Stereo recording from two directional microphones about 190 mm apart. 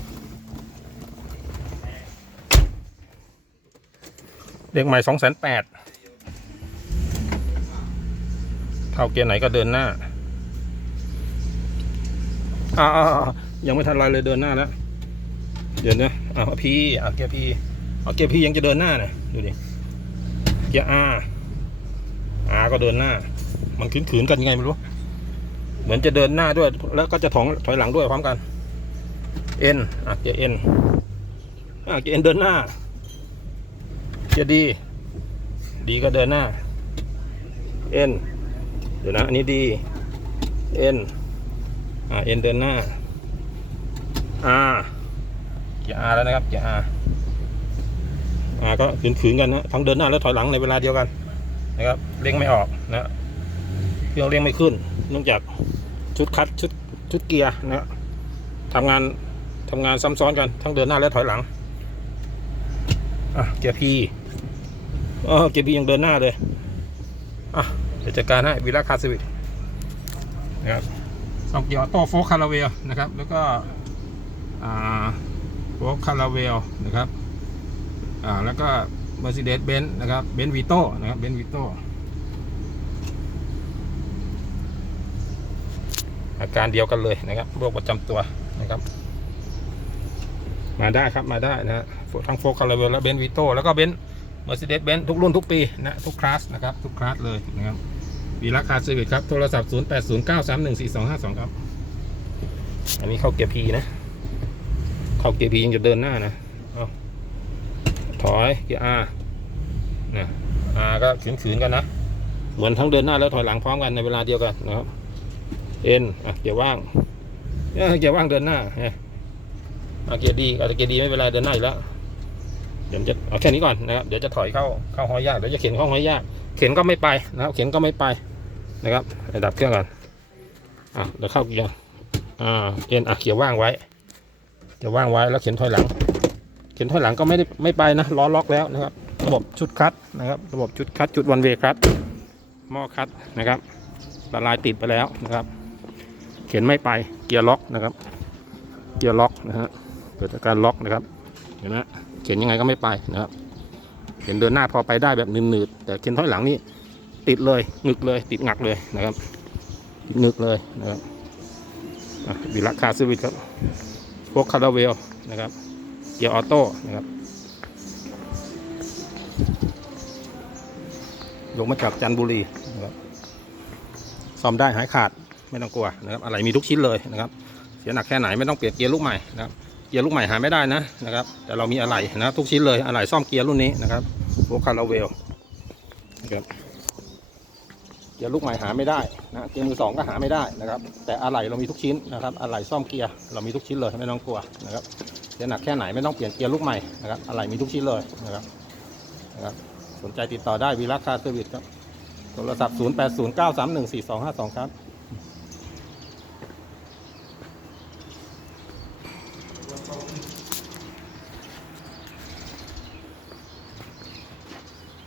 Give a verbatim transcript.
เด็กใหม่สองแสนแปดเข้าเกียร์ไหนก็เดินหน้าอ่ายังไม่ทันไรเลยเดินหน้าแล้วเดี๋ยวนะเอาพีเอาเกียร์พีเอาเกียร์พียังจะเดินหน้าเนี่ยดูดิเกียร์อาอาก็เดินหน้ามันขืนๆกันยังไงไม่รู้เหมือนจะเดินหน้าด้วยแล้วก็จะถอยถอยหลังด้วยพร้อมกันเอ็นอ่ะเกียร์เอ็นอ่ะเกียร์เอ็นเดินหน้าเกียร์ดีดีก็เดินหน้าเอ็นเดี๋ยวนะอันนี้ดีเอ็นอ่าเอ็นเดินหน้าอาเกียร์อาแล้วนะครับเกียร์อาอ่าก็ขืนๆกันนะทั้งเดินหน้าและถอยหลังในเวลาเดียวกันนะครับเร่งไม่ออกนะเครื่องเร่งไม่ขึ้นเนื่องจากชุดคัดชุดชุดเกียร์นะทำงานทำงานซ้ำซ้อนกันทั้งเดินหน้าและถอยหลังอ่ะเกียร์พีอ๋อเกียร์พียังเดินหน้าเลยอ่ะเดี๋ยวจัดการให้วีล่าคาร์สวิตนะครับสองเกียร์ออโต้โฟล์คาราเวลนะครับแล้วก็อ่าโฟล์คาราเวลนะครับอ่าแล้วก็ Mercedes-Benz นะครับเบนซ์วีโต้นะครับเบนซ์วีโต้อาการเดียวกันเลยนะครับโรคประจำตัวนะครับมาได้ครับมาได้นะทั้งโฟล์คาราเวลและเบนซ์วีโต้แล้วก็เบนซ์ Mercedes-Benz ทุกรุ่นทุกปีนะทุกคลาสนะครับทุกคลาสเลยนะครับวีล่าคาร์เซอร์วิสครับโทรศัพท์ศูนย์ แปด ศูนย์ เก้า สาม หนึ่ง สี่ สอง ห้า สองครับอันนี้เข้าเกียร์พีนะเข้าเกียร์พียังจะเดินหน้านะเอาถอยเกียร์อานะอาก็ขืนๆกันนะเหมือนทั้งเดินหน้าแล้วถอยหลังพร้อมกันในเวลาเดียวกันนะครับเอ็นอ่ะเกียร์ว่างเกียร์ว่างเดินหน้าอ่ะเกียร์ดีอ่ะเกียร์ดีไม่เป็นไรเดินหน้าอีกแล้วเดี๋ยวจะเอาแค่นี้ก่อนนะครับเดี๋ยวจะถอยเข้าเข้าห้อยยากเดี๋ยวจะเข็นเข้าห้อยยากเข็นก็ไม่ไปนะครับเข็นก็ไม่ไปนะครับดับเครื่องก่อนอ่ะเดี๋ยวเข้าเกียร์อ่าเอ็นอ่ะเกียร์ว่างไว้เกียร์ว่างไว้แล้วเข็นถอยหลังเข็นถอยหลังก็ไม่ได้ไม่ไปนะล้อล็อกแล้วนะครับระบบชุดคัดนะครับระบบชุดคัดจุดวันเวคัดหม้อคัดนะครับละลายติดไปแล้วนะครับเข็นไม่ไปเกียร์ล็อกนะครับเกียร์ล็อกนะฮะเกิดจากการล็อกนะครับเห็นไหมเข็นยังไงก็ไม่ไปนะครับเข็นเดินหน้าพอไปได้แบบหนืดๆแต่เข็นถอยหลังนี่ติดเลยงึกเลยติดงักเลยนะครับติดงึกเลยนะครับวีล่าคาร์เซอร์วิสครับพวกคาราเวลนะครับเกียร์ออโต้นะครับลงมาจากจันทบุรีนะครับซ่อมได้หายขาดไม่ต้องกลัวนะครับอะไรมีทุกชิ้นเลยนะครับเสียหนักแค่ไหนไม่ต้องเปลี่ยนเกียร์ลูกใหม่นะครับเกียร์ลูกใหม่หาไม่ได้นะนะครับแต่เรามีอะไหล่นะทุกชิ้นเลยอะไหล่ซ่อมเกียร์รุ่นนี้นะครับโฟล์คาราเวลนะครับเกียร์ลูกใหม่หาไม่ได้นะเกียร์มือสองก็หาไม่ได้นะครับแต่อะไหล่เรามีทุกชิ้นนะครับอะไหล่ซ่อมเกียร์เรามีทุกชิ้นเลยไม่ต้องกลัวนะครับเสียหนักแค่ไหนไม่ต้องเปลี่ยนเกียร์ลูกใหม่นะครับอะไหล่มีทุกชิ้นเลยนะครับนะครับสนใจติดต่อได้วีล่าคาร์เซอร์วิสครับโทรศัพท์ศูนย์ แปด ศูนย์ เก้า สาม หนึ่ง สี่ สอง ห้า สองครับ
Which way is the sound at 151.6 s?
30° right (ahead or behind).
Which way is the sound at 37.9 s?
10° left (ahead or behind).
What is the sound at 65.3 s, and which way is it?
Speech, 35° left (ahead or behind).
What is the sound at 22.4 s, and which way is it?
Speech, 50° left (ahead or behind).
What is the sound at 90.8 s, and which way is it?
Speech, 60° left (ahead or behind).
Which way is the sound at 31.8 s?
40° left (ahead or behind).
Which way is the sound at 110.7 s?
25° left (ahead or behind).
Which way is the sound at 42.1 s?
40° left (ahead or behind).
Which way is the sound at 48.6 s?
40° left (ahead or behind).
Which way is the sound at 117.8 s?
60° left (ahead or behind).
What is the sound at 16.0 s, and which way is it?
Speech, 60° left (ahead or behind).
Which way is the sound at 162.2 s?
15° left (ahead or behind).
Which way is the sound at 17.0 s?
15° left (ahead or behind).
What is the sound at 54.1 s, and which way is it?
Speech, 5° left (ahead or behind).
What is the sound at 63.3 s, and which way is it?
Speech, 10° left (ahead or behind).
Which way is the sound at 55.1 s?
40° left (ahead or behind).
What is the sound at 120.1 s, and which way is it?
A man's voice, 25° left (ahead or behind).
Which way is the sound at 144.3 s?
10° left (ahead or behind).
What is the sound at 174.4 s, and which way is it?
Speech, 20° left (ahead or behind).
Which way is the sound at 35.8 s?
30° left (ahead or behind).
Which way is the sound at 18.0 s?
35° left (ahead or behind).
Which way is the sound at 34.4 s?
20° left (ahead or behind).